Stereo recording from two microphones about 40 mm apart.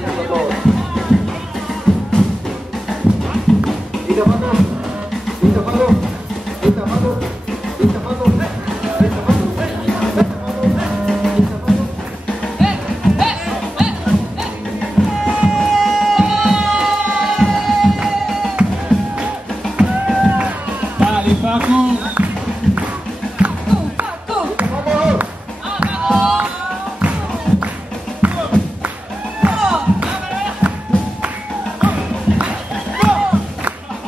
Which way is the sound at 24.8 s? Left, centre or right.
Right.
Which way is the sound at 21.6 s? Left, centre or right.
Right.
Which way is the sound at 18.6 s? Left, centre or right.
Right.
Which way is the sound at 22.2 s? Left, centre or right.
Right.